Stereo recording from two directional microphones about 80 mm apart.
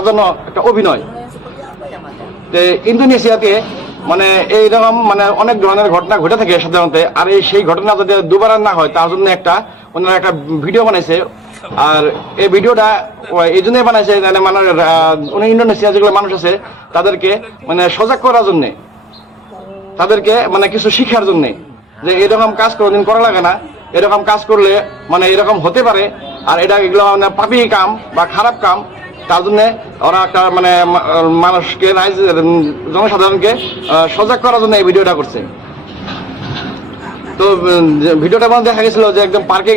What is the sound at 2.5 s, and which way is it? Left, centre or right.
A man's voice, left.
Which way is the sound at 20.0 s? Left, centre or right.
Left.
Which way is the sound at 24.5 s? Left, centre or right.
Centre.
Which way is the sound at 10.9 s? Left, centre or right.
Left.